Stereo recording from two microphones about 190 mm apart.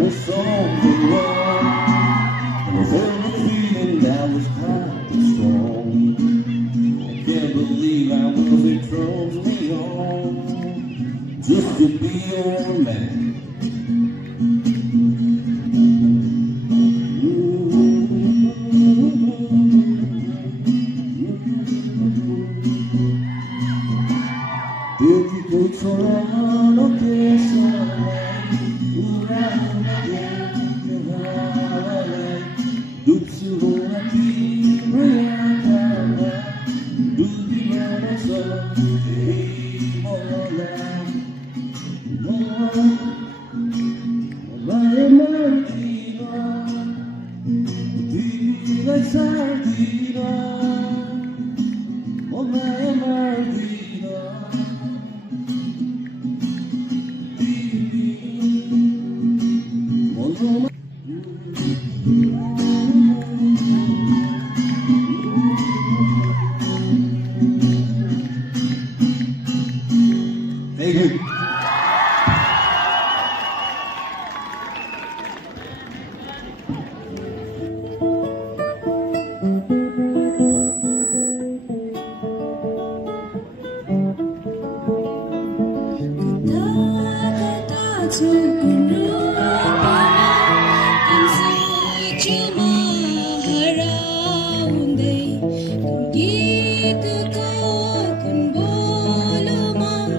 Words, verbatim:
This song for the world, and the very feeling that was kind of strong. I can't believe how well it drove me on just to be your man. Dedico solo lo che sarei, una che vorrei, duzzura chi reagava, dubbi non so che vorrei, no, vai martino, di la sardina, oh vai martino. Thank you.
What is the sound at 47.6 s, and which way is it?
Music, 15° left (ahead or behind).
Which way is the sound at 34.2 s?
15° left (ahead or behind).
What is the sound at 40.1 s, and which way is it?
Music, 15° left (ahead or behind).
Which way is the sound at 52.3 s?
15° left (ahead or behind).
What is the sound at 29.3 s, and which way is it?
Music, 15° left (ahead or behind).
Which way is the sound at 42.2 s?
15° left (ahead or behind).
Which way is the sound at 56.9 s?
15° left (ahead or behind).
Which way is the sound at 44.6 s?
15° left (ahead or behind).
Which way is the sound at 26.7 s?
15° left (ahead or behind).